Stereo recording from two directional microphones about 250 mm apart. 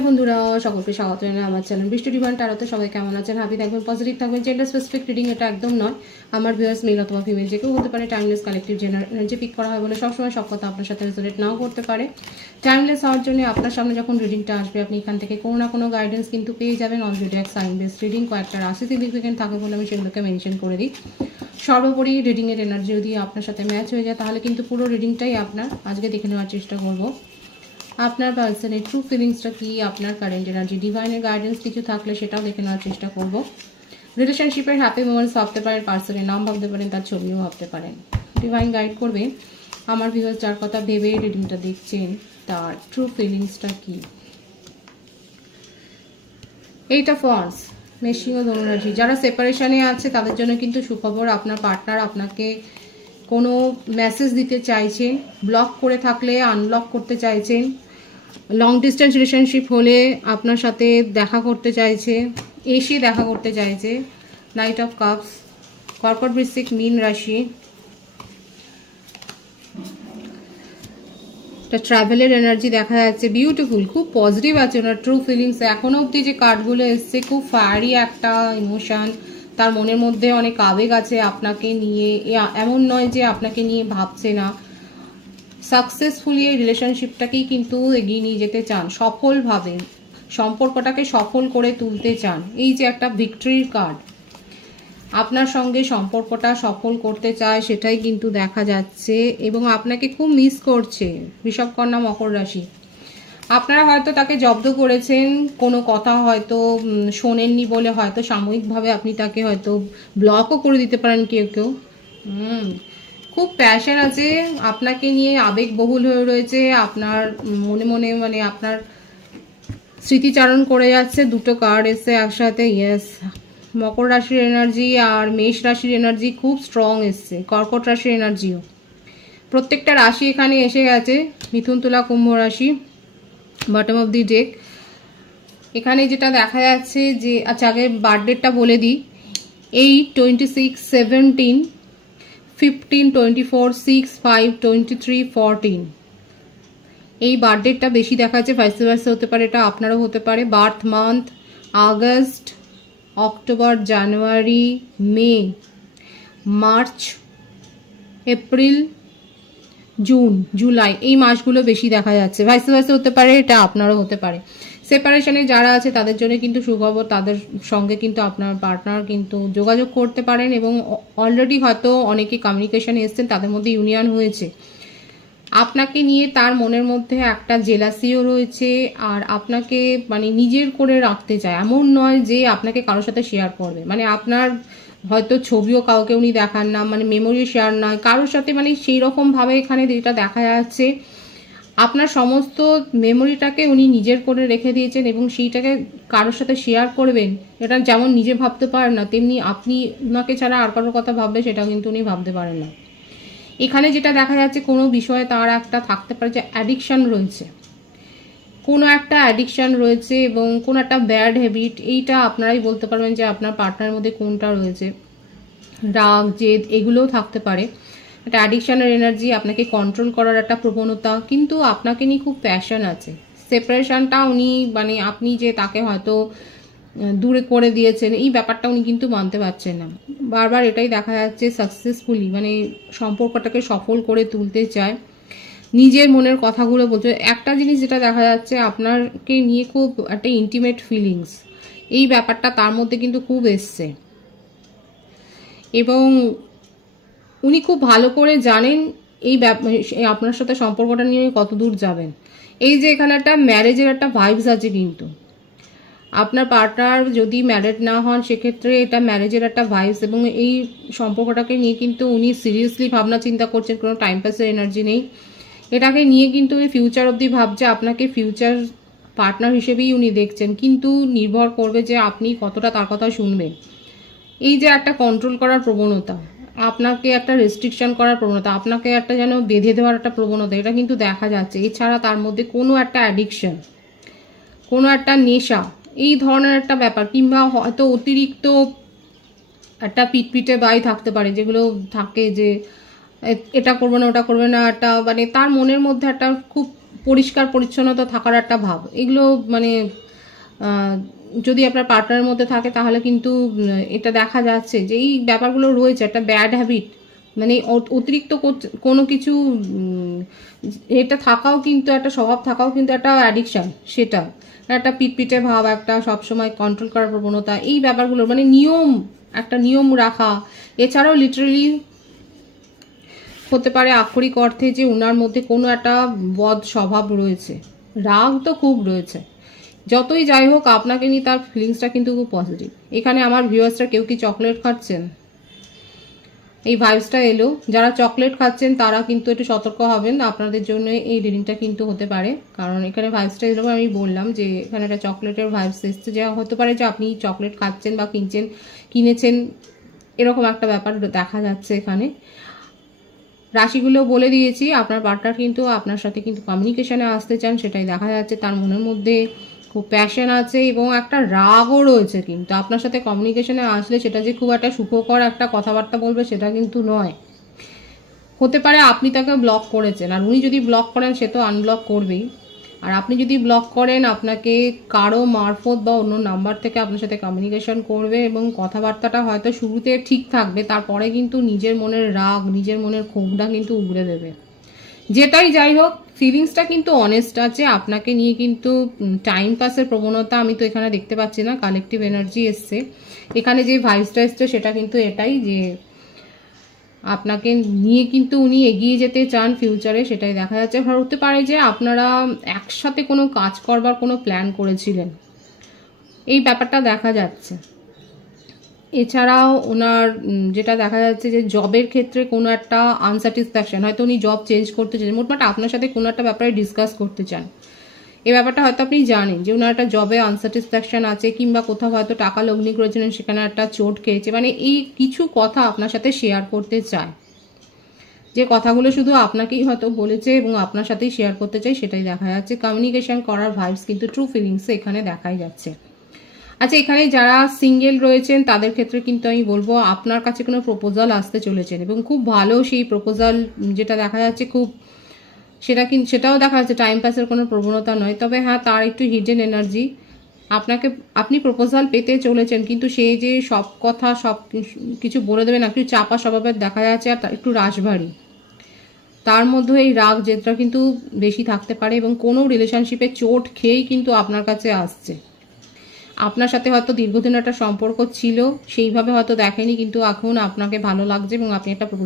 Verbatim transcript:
বন্ধুরা সকলকে স্বাগত জানাই আমার চ্যানেল বৃষ্টি ডিভাইন ট্যারোতে। সবাই কেমন আছেন? হ্যাপি থাকবেন, পজিটিভ থাকবেন। জেন্ডার স্পেসিফিক রিডিং এটা একদম নয়, আমার ভিউয়ার্স মেল অথবা ফিমেল যে কেউ হতে পারে। Timeless collective general energy pick করা হয় বলে সবসময় সব কথা আপনার সাথে রেজোনেট নাও করতে পারে। টাইমলেস হওয়ার জন্য আপনার সামনে যখন রিডিংটা আসবে আপনি এখান থেকে কোনো না কোনো গাইডেন্স কিন্তু পেয়ে যাবেন। অলরেডি এক সাইন বেস রিডিং কয়েকটা রাশি সিগনিফিকেন্ট থাকে বলে আমি সেগুলোকে মেনশন করে দিই। সর্বোপরি রিডিংয়ের এনার্জি যদি আপনার সাথে ম্যাচ হয়ে যায় তাহলে কিন্তু পুরো রিডিংটাই আপনার। আজকে দেখে নেওয়ার চেষ্টা করবো আপনার পার্সনের ট্রু ফিলিংসটা কি, আপনার কারেন্ট এনার্জি, ডিভাইনের গাইডেন্স কিছু থাকলে সেটাও দেখে নেওয়ার চেষ্টা করব। রিলেশনশিপের হ্যাপি মোমেন্টস ভাবতে পারেন, পার্সনের নাম ভাবতে পারেন, তার ছবিও ভাবতে পারেন। ডিভাইন গাইড করবে আমার ভিউয়ার্স যার কথা ভেবে রিডিংটা দেখছেন তার ট্রু ফিলিংসটা কি। এইটা ফলস মেশিং ও ধনুরাশি, যারা সেপারেশনে আছে তাদের জন্য কিন্তু সুখবর। আপনার পার্টনার আপনাকে কোনো মেসেজ দিতে চাইছেন, ব্লক করে থাকলে আনব্লক করতে চাইছেন, লং ডিস্টেন্স রিলেশনশিপ হলে আপনার সাথে দেখা করতে চাইছে, এসে দেখা করতে চাইছে। নাইট অফ কাপস, কর্কট বৃশ্চিক মীন রাশি, একটা ট্রাভেলের এনার্জি দেখা যাচ্ছে। বিউটিফুল, খুব পজিটিভ আছে ওনার ট্রু ফিলিংস। এখনো অবধি যে কার্ডগুলো এসছে খুব ফায়ারি একটা ইমোশন, তার মনের মধ্যে অনেক আবেগ আছে আপনাকে নিয়ে। এমন নয় যে আপনাকে নিয়ে ভাবছে না, সাকসেসফুলি এই রিলেশনশিপটাকেই কিন্তু এগিয়ে নিয়ে যেতে চান, সফলভাবে সম্পর্কটাকে সফল করে তুলতে চান। এই যে একটা ভিক্টরির কার্ড, আপনার সঙ্গে সম্পর্কটা সফল করতে চায় সেটাই কিন্তু দেখা যাচ্ছে এবং আপনাকে খুব মিস করছে। বৃষভকন্যা মকর রাশি, আপনারা হয়তো তাকে জব্দ করেছেন, কোনো কথা হয়তো শোনেননি বলে হয়তো সাময়িকভাবে আপনি তাকে হয়তো ব্লকও করে দিতে পারেন কেউ কেউ। হুম খুব প্যাশন আছে আপনাকে নিয়ে, আবেগ বহুল হয়ে রয়েছে আপনার মনে মনে, মানে আপনার স্মৃতিচারণ করে যাচ্ছে। দুটো কার্ড এসছে একসাথে। ইয়েস, মকর রাশির এনার্জি আর মেষ রাশির এনার্জি খুব স্ট্রং এসছে, কর্কট রাশির এনার্জিও। প্রত্যেকটা রাশি এখানে এসে গেছে। মিথুন তুলা কুম্ভ রাশি, বটম অফ দি ডেক। এখানে যেটা দেখা যাচ্ছে যে, আচ্ছা আগে বার্থডেটটা বলে দিই। Eight twenty six seventeen fifteen twenty four six five twenty three fourteen এই বার্থডেটটা বেশি দেখা যাচ্ছে। ভাইসে ভার্সা হতে পারে, এটা আপনারও হতে পারে। বার্থ মান্থ আগস্ট, অক্টোবর, জানুয়ারি, মে, মার্চ, এপ্রিল, জুন, জুলাই, এই মাসগুলো বেশি দেখা যাচ্ছে। ভাইসে ভার্সা হতে পারে, এটা আপনারও হতে পারে। সেপারেশনে যারা আছে তাদের জন্য কিন্তু সুখবর, তাদের সঙ্গে কিন্তু আপনার পার্টনার কিন্তু যোগাযোগ করতে পারেন এবং অলরেডি হয়তো অনেকে কমিউনিকেশনে এসছেন, তাদের মধ্যে ইউনিয়ন হয়েছে। আপনাকে নিয়ে তার মনের মধ্যে একটা জেলাসিও রয়েছে আর আপনাকে মানে নিজের করে রাখতে চায়। এমন নয় যে আপনাকে কারোর সাথে শেয়ার করবে, মানে আপনার হয়তো ছবিও কাউকে উনি দেখান না, মানে মেমোরি শেয়ার নয় কারোর সাথে, মানে সেই রকমভাবে এখানে যেটা দেখা যাচ্ছে আপনার সমস্ত মেমোরিটাকে উনি নিজের করে রেখে দিয়েছেন এবং সেইটাকে কারোর সাথে শেয়ার করবেন। এটা যেমন নিজে ভাবতে পারেন না, তেমনি আপনি ওনাকে ছাড়া আর কারোর কথা ভাববে সেটা কিন্তু উনি ভাবতে পারেন না। এখানে যেটা দেখা যাচ্ছে কোনো বিষয়ে তার একটা থাকতে পারে যে অ্যাডিকশান রয়েছে, কোনো একটা অ্যাডিকশান রয়েছে এবং কোনো একটা ব্যাড হ্যাবিট। এইটা আপনারাই বলতে পারবেন যে আপনার পার্টনারের মধ্যে কোনটা রয়েছে। রাগ, জেদ এগুলোও থাকতে পারে। একটা অ্যাডিকশানের এনার্জি, আপনাকে কন্ট্রোল করার একটা প্রবণতা, কিন্তু আপনাকে নিয়ে খুব প্যাশন আছে। সেপারেশনটা উনি মানে আপনি যে তাকে হয়তো দূরে করে দিয়েছেন এই ব্যাপারটা উনি কিন্তু মানতে পারছেন না। বারবার এটাই দেখা যাচ্ছে সাকসেসফুলি মানে সম্পর্কটাকে সফল করে তুলতে চায়, নিজের মনের কথাগুলো বলতে। একটা জিনিস যেটা দেখা যাচ্ছে আপনাকে নিয়ে খুব একটা ইন্টিমেট ফিলিংস, এই ব্যাপারটা তার মধ্যে কিন্তু খুব এসছে এবং উনি খুব ভালো করে জানেন এই আপনার সাথে সম্পর্কটা নিয়ে কত দূর যাবেন। এই যে এখানে একটা ম্যারেজের একটা ভাইবস আছে, কিন্তু আপনার পার্টনার যদি ম্যারিড না হন সেক্ষেত্রে এটা ম্যারেজের একটা ভাইবস, এবং এই সম্পর্কটাকে নিয়ে কিন্তু উনি সিরিয়াসলি ভাবনা চিন্তা করছেন, কোনো টাইম পাসের এনার্জি নেই। এটাকে নিয়ে কিন্তু উনি ফিউচার অবধি ভাবছে, আপনাকে ফিউচার পার্টনার হিসেবেই উনি দেখছেন, কিন্তু নির্ভর করবে যে আপনি কতটা তার কথা শুনবেন। এই যে একটা কন্ট্রোল করার প্রবণতা, আপনাকে একটা রেস্ট্রিকশন করার প্রবণতা, আপনাকে একটা যেন বেঁধে দেওয়ার একটা প্রবণতা, এটা কিন্তু দেখা যাচ্ছে। এছাড়া তার মধ্যে কোনো একটা অ্যাডিকশন, কোনো একটা নেশা, এই ধরনের একটা ব্যাপার, কিংবা হয়তো অতিরিক্ত একটা পিটপিটে বাই থাকতে পারে, যেগুলো থাকে যে এটা করবে না ওটা করবে না, একটা মানে তার মনের মধ্যে একটা খুব পরিষ্কার পরিচ্ছন্নতা থাকার একটা ভাব। এগুলো মানে যদি আপনার পার্টনারের মধ্যে থাকে তাহলে কিন্তু এটা দেখা যাচ্ছে যে এই ব্যাপারগুলো রয়েছে, একটা ব্যাড হ্যাবিট, মানে অতিরিক্ত কোনো কিছু এটা থাকাও কিন্তু একটা স্বভাব থাকাও কিন্তু একটা অ্যাডিকশান, সেটা একটা পিটপিটে ভাব, একটা সবসময় কন্ট্রোল করার প্রবণতা, এই ব্যাপারগুলো মানে নিয়ম, একটা নিয়ম রাখা। এছাড়াও লিটারেলি হতে পারে আক্ষরিক অর্থে যে ওনার মধ্যে কোনো একটা বদ স্বভাব রয়েছে, রাগ তো খুব রয়েছে। যতই যাই হোক আপনাকে নিয়ে তার ফিলিংসটা কিন্তু খুব পজিটিভ। এখানে আমার ভিউয়ার্সরা কেউ কি চকলেট খাচ্ছেন, এই ভাইবসটা এলো। যারা চকলেট খাচ্ছেন তারা কিন্তু একটু সতর্ক হবেন, আপনাদের জন্য এই রিডিংটা কিন্তু হতে পারে, কারণ এখানে ভাইবসটা এলো। আমি বললাম যে এখানে একটা চকলেটের ভাইবস এসছে, যা হতে পারে যে আপনি চকলেট খাচ্ছেন বা কিনছেন কিনেছেন এরকম একটা ব্যাপার দেখা যাচ্ছে। এখানে রাশিগুলো বলে দিয়েছি, আপনার পার্টনার কিন্তু আপনার সাথে কিন্তু কমিউনিকেশনে আসতে চান, সেটাই দেখা যাচ্ছে। তার মনের মধ্যে খুব প্যাশন আছে এবং একটা রাগও রয়েছে, কিন্তু আপনার সাথে কমিউনিকেশনে আসলে সেটা যে খুব একটা সুখকর একটা কথাবার্তা বলবে সেটা কিন্তু নয়। হতে পারে আপনি তাকে ব্লক করেছেন, আর উনি যদি ব্লক করেন সে তো আনব্লক করবেই, আর আপনি যদি ব্লক করেন আপনাকে কারো মারফত বা অন্য নাম্বার থেকে আপনার সাথে কমিউনিকেশন করবে, এবং কথাবার্তাটা হয়তো শুরুতে ঠিক থাকবে, তারপরে কিন্তু নিজের মনের রাগ, নিজের মনের ক্ষোভটা কিন্তু উগড়ে দেবে। যেটাই যাই হোক ফিলিংসটা কিন্তু অনেস্ট আছে, আপনাকে নিয়ে কিন্তু টাইম পাসের প্রবণতা আমি তো এখানে দেখতে পাচ্ছি না, কালেকটিভ এনার্জি এসছে। এখানে যে ভাইবসটা এসছে সেটা কিন্তু এটাই যে আপনাকে নিয়ে কিন্তু উনি এগিয়ে যেতে চান ফিউচারে, সেটাই দেখা যাচ্ছে। হতে পারে যে আপনারা একসাথে কোনো কাজ করবার কোনো প্ল্যান করেছিলেন, এই ব্যাপারটা দেখা যাচ্ছে। এছাড়াও ওনার যেটা দেখা যাচ্ছে যে জবের ক্ষেত্রে কোনো একটা আনস্যাটিসফ্যাকশন, হয়তো উনি জব চেঞ্জ করতে চান, মোটমাট আপনার সাথে কোনো একটা ব্যাপারে ডিসকাস করতে চান। এই ব্যাপারটা হয়তো আপনি জানেন যে ওনার একটা জবে আনস্যাটিসফ্যাকশন আছে, কিংবা কোথাও হয়তো টাকা লগ্নি করেছিলেন সেখানে একটা চোট খেয়েছে, মানে এই কিছু কথা আপনার সাথে শেয়ার করতে চায়, যে কথাগুলো শুধু আপনাকেই হয়তো বলেছে এবং আপনার সাথেই শেয়ার করতে চাই, সেটাই দেখা যাচ্ছে। কমিউনিকেশন করার ভাইবস কিন্তু ট্রু ফিলিংসে এখানে দেখাই যাচ্ছে। আচ্ছা, এখানে যারা সিঙ্গেল রয়েছেন তাদের ক্ষেত্রে কিন্তু আমি বলবো আপনার কাছে কোনো প্রপোজাল আসতে চলেছেন, এবং খুব ভালো সেই প্রপোজাল যেটা দেখা যাচ্ছে খুব সেটা কিন্তু সেটাও দেখা যাচ্ছে টাইম পাসের কোনো প্রবণতা নয়, তবে হ্যাঁ তার একটু হিডেন এনার্জি। আপনাকে আপনি প্রপোজাল পেতে চলেছেন, কিন্তু সে যে সব কথা সব কিছু বলে দেবেন, একটু চাপা স্বভাবের দেখা যাচ্ছে, আর একটু রাশভারী, তার মধ্যে এই রাগ জেদটা কিন্তু বেশি থাকতে পারে, এবং কোনো রিলেশনশিপে চোট খেয়েই কিন্তু আপনার কাছে আসছে। আপনার সাথে হয়তো দীর্ঘদিন একটা সম্পর্ক ছিল, সেইভাবে হয়তো দেখেনি, কিন্তু এখন আপনাকে ভালো লাগছে এবং আপনি একটা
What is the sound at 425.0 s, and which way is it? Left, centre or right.
A woman's voice, left.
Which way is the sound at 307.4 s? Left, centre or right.
Left.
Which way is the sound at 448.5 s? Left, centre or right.
Left.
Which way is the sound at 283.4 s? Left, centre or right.
Left.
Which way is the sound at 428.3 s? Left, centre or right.
Left.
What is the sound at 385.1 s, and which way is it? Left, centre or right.
A woman's voice, left.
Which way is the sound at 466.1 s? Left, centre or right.
Left.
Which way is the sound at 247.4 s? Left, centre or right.
Left.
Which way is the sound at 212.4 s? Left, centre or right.
Left.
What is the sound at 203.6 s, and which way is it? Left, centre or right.
A woman's voice, left.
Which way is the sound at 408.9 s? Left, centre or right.
Left.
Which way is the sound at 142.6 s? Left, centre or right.
Left.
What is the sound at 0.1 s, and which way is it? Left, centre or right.
A woman's voice, left.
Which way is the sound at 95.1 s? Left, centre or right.
Left.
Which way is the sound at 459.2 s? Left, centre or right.
Left.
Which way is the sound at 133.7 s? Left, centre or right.
Left.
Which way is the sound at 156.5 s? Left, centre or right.
Left.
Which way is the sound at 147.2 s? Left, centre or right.
Left.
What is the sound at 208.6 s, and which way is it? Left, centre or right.
A woman's voice, left.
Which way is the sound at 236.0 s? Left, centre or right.
Left.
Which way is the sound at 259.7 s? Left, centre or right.
Left.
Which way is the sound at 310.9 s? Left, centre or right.
Left.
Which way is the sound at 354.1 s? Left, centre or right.
Left.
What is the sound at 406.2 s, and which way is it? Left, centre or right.
Speech, left.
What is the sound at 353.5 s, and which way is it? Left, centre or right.
Speech, left.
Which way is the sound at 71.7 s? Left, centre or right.
Left.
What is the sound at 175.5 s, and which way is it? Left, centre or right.
A woman's voice, left.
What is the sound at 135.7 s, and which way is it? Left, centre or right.
Speech, left.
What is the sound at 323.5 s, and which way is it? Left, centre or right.
Speech, left.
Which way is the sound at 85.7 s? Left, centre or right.
Left.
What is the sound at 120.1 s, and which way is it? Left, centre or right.
Speech, left.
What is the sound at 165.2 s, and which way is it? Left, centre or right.
Speech, left.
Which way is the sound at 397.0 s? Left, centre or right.
Left.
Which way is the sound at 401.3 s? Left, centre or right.
Left.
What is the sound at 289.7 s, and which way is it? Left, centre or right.
A woman's voice, left.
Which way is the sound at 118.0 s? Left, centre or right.
Left.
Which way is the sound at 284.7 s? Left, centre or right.
Left.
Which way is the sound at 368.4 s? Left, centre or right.
Left.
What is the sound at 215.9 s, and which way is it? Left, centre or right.
A woman's voice, left.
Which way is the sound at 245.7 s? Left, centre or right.
Left.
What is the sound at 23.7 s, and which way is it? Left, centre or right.
Speech, left.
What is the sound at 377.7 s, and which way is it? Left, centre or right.
A woman's voice, left.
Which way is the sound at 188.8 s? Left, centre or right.
Left.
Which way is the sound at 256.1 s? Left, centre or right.
Left.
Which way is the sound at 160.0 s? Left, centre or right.
Left.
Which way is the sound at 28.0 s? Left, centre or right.
Left.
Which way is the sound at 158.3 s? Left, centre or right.
Left.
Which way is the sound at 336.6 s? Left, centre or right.
Left.